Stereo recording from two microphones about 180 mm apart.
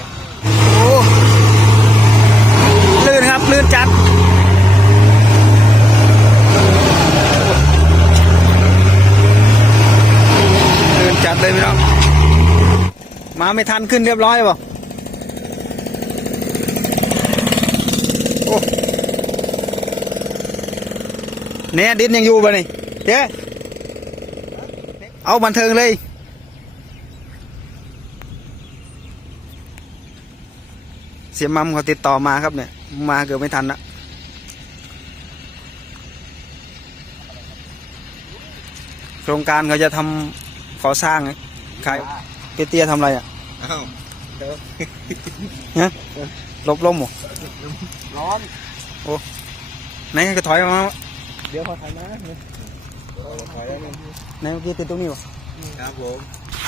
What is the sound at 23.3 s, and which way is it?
Chainsaw, 55° right (ahead or behind).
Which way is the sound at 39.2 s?
Centre (ahead or behind).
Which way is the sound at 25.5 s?
5° right (ahead or behind).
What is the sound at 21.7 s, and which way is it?
A man's voice, centre (ahead or behind).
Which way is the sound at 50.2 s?
5° left (ahead or behind).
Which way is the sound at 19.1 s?
25° right (ahead or behind).